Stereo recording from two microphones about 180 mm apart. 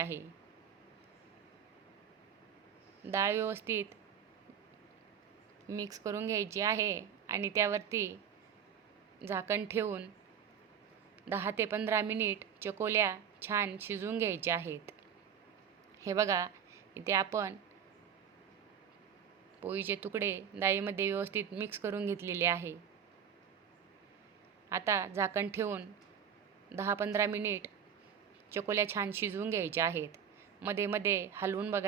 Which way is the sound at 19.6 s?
10° right (ahead or behind).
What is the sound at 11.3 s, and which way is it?
A woman's voice, 10° right (ahead or behind).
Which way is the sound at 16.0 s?
15° right (ahead or behind).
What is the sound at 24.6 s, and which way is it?
Speech, 15° right (ahead or behind).